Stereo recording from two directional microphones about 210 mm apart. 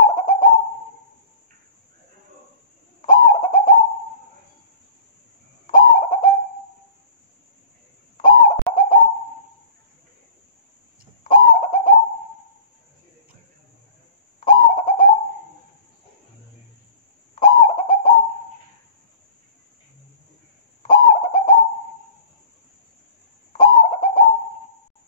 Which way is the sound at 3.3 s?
20° left (ahead or behind).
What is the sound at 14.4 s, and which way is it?
Bird, 20° left (ahead or behind).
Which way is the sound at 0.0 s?
20° left (ahead or behind).